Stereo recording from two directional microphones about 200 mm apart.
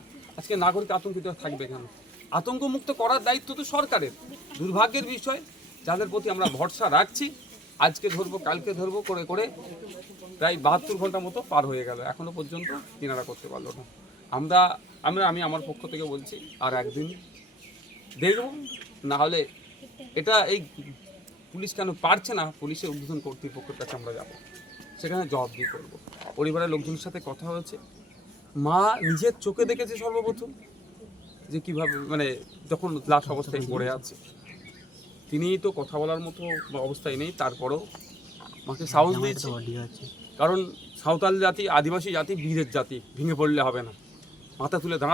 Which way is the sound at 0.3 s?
25° left (ahead or behind).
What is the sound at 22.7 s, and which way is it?
Speech, 25° left (ahead or behind).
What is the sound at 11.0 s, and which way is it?
Speech, 10° left (ahead or behind).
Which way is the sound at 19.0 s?
25° left (ahead or behind).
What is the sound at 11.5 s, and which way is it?
A man's voice, 25° left (ahead or behind).